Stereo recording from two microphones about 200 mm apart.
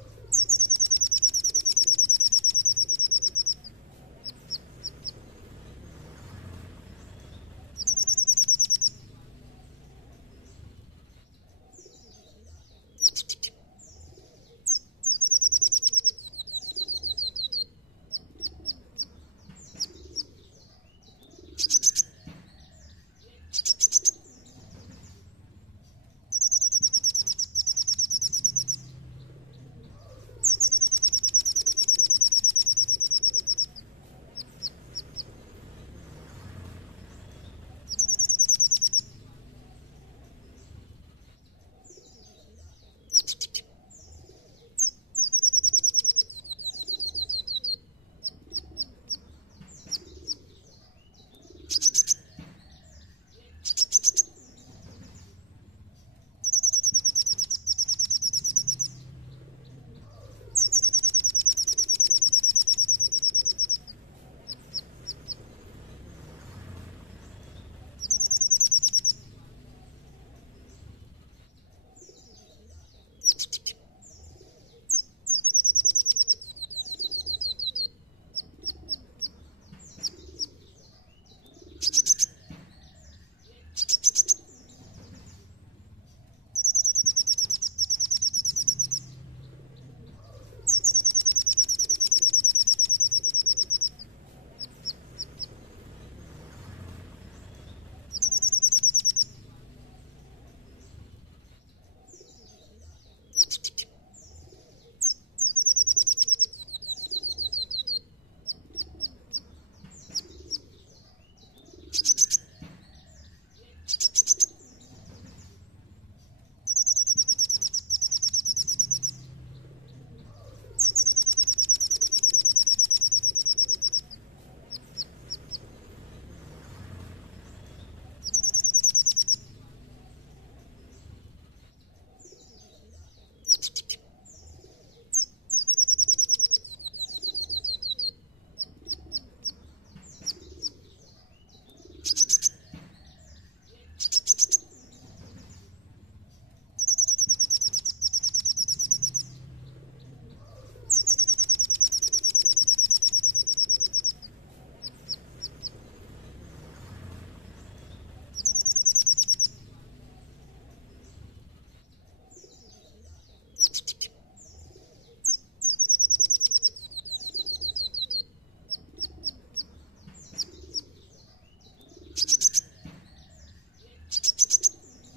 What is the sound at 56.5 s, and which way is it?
Bird vocalization, centre (ahead or behind).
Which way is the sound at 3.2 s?
30° left (ahead or behind).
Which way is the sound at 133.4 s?
15° left (ahead or behind).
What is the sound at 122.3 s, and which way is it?
Bird, 30° left (ahead or behind).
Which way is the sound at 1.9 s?
30° left (ahead or behind).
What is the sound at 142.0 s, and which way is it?
Bird, centre (ahead or behind).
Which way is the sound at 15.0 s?
10° right (ahead or behind).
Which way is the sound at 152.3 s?
30° left (ahead or behind).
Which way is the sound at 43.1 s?
15° left (ahead or behind).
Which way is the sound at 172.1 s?
Centre (ahead or behind).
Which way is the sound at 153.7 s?
30° left (ahead or behind).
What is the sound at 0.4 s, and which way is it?
Bird, 15° right (ahead or behind).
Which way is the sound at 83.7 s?
5° right (ahead or behind).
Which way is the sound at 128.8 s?
30° left (ahead or behind).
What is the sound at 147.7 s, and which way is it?
Chirp, centre (ahead or behind).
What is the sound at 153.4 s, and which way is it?
Bird, 30° left (ahead or behind).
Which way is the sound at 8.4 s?
30° left (ahead or behind).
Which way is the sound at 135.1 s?
10° right (ahead or behind).